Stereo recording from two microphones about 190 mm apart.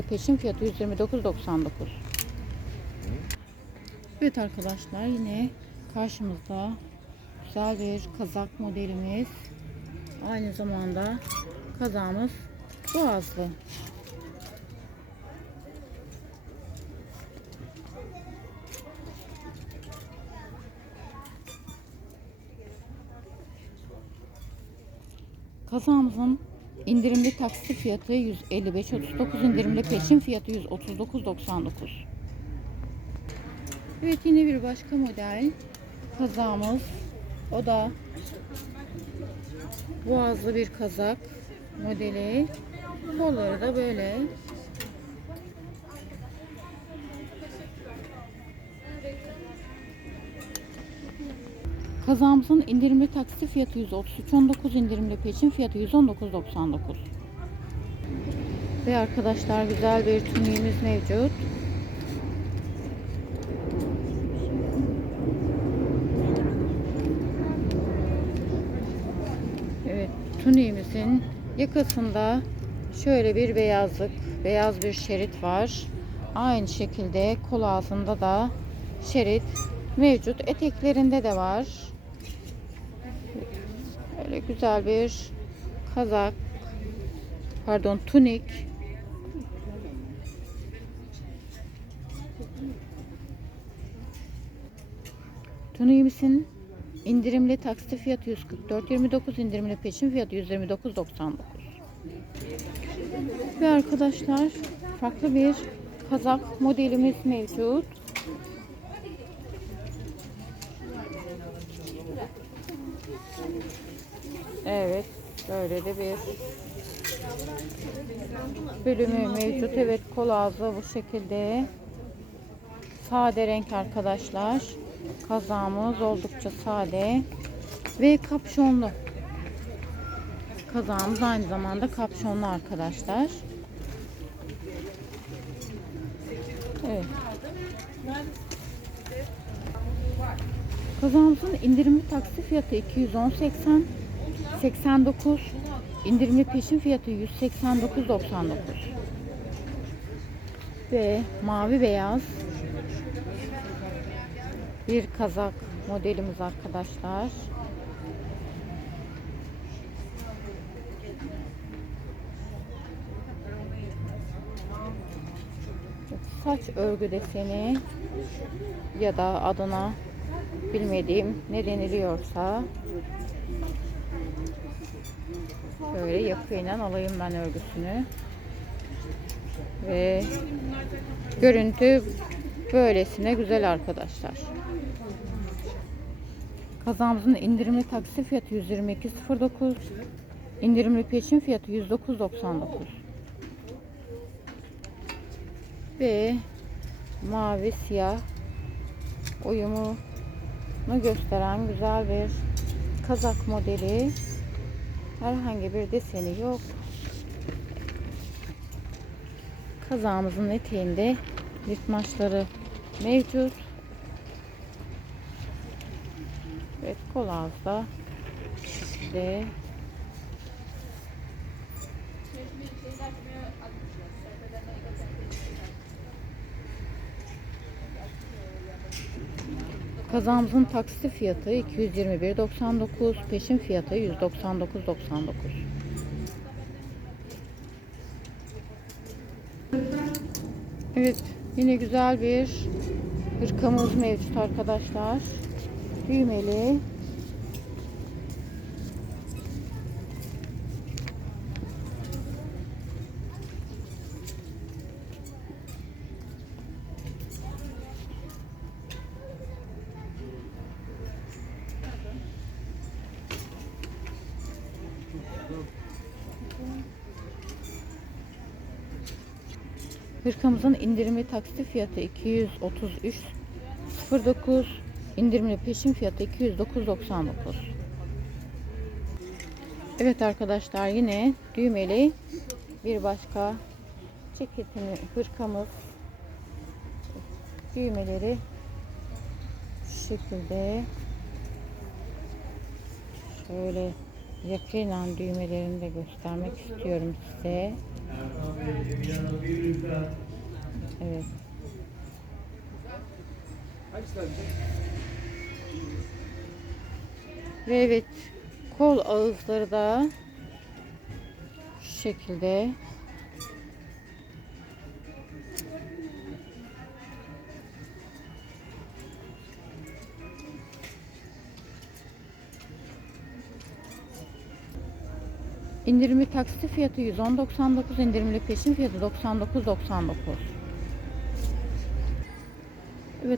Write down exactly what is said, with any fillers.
Peşin fiyatı yüz yirmi dokuz doksan dokuz. Evet arkadaşlar, yine karşımızda güzel bir kazak modelimiz. Aynı zamanda kazağımız boğazlı. Kazağımızın indirimli taksi fiyatı yüz elli beş otuz dokuz, indirimli peşin fiyatı yüz otuz dokuz doksan dokuz. Evet, yine bir başka model kazağımız. O da boğazlı bir kazak modeli. Kolları da böyle. Kazağımızın indirimli taksi fiyatı yüz otuz üç on dokuz, indirimli peşin fiyatı yüz on dokuz doksan dokuz. Ve arkadaşlar, güzel bir tuniğimiz mevcut. Evet, tuniğimizin yakasında şöyle bir beyazlık, beyaz bir şerit var. Aynı şekilde kol ağzında da şerit mevcut. Eteklerinde de var. Böyle güzel bir kazak, pardon tunik. Tuniğimizin indirimli taksi fiyatı yüz kırk dört yirmi dokuz, indirimli peşin fiyatı yüz yirmi dokuz doksan dokuz. Ve arkadaşlar, farklı bir kazak modelimiz mevcut. Evet, böyle de bir bölümü mevcut. Evet, kol ağzı bu şekilde sade renk arkadaşlar. Kazağımız oldukça sade ve kapşonlu. Kazağımız aynı zamanda kapşonlu arkadaşlar. Evet. Kazağımızın indirimli taksi fiyatı iki yüz on seksen seksen dokuz, indirimli peşin fiyatı yüz seksen dokuz doksan dokuz. Ve mavi beyaz bir kazak modelimiz arkadaşlar. Saç örgü deseni ya da adına bilmediğim ne deniliyorsa böyle yakıyla alayım ben örgüsünü. Ve görüntü böylesine güzel arkadaşlar. Kazağımızın indirimli taksi fiyatı yüz yirmi iki sıfır dokuz. İndirimli peçin fiyatı yüz dokuz doksan dokuz. Ve mavi siyah uyumunu gösteren güzel bir kazak modeli. Herhangi bir deseni yok. Kazağımızın eteğinde litmaçları mevcut. Evet, kol ağızda şişli. Kazağımızın taksi fiyatı iki yüz yirmi bir doksan dokuz, peşin fiyatı yüz doksan dokuz doksan dokuz. Evet, yine güzel bir hırkamız mevcut arkadaşlar. Düğmeli. Hırkamızın indirimli taksi fiyatı iki yüz otuz üç sıfır dokuz, indirimli peşin fiyatı iki yüz dokuz doksan dokuz. Evet arkadaşlar, yine düğmeli bir başka ceketini hırkamız. Düğmeleri şu şekilde, şöyle yakinen düğmelerini de göstermek istiyorum size. Evet. Ve evet, kol ağızları da şu şekilde. İndirimli taksi fiyatı yüz on doksan dokuz, indirimli peşin fiyatı doksan dokuz doksan dokuz.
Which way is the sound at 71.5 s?
Centre (ahead or behind).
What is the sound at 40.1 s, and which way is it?
Speech, 60° right (ahead or behind).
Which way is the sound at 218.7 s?
40° left (ahead or behind).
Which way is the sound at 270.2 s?
10° right (ahead or behind).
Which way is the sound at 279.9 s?
5° right (ahead or behind).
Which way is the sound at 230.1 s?
10° right (ahead or behind).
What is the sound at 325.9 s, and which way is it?
Speech, 10° right (ahead or behind).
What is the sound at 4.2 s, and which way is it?
Speech, 50° right (ahead or behind).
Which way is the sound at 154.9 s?
5° right (ahead or behind).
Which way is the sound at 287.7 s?
15° right (ahead or behind).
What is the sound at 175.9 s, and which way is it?
Speech, 10° right (ahead or behind).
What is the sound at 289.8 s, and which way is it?
Speech, 15° right (ahead or behind).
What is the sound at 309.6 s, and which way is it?
Speech, 5° right (ahead or behind).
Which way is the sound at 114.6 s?
10° right (ahead or behind).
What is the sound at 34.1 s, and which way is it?
Speech, 50° right (ahead or behind).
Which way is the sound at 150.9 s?
10° right (ahead or behind).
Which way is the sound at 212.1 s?
10° right (ahead or behind).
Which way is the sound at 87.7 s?
Centre (ahead or behind).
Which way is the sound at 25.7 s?
35° right (ahead or behind).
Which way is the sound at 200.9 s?
10° right (ahead or behind).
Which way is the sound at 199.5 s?
10° right (ahead or behind).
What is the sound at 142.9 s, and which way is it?
Speech, 5° right (ahead or behind).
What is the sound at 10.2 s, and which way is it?
Speech, 60° right (ahead or behind).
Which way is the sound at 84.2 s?
Centre (ahead or behind).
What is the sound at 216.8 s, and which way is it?
Speech, 10° right (ahead or behind).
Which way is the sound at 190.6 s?
10° right (ahead or behind).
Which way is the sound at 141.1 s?
5° right (ahead or behind).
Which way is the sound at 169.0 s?
5° right (ahead or behind).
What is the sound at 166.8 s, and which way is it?
Speech, 10° right (ahead or behind).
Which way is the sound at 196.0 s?
5° right (ahead or behind).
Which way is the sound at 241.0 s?
5° right (ahead or behind).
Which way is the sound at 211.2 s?
25° right (ahead or behind).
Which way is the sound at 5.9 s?
35° right (ahead or behind).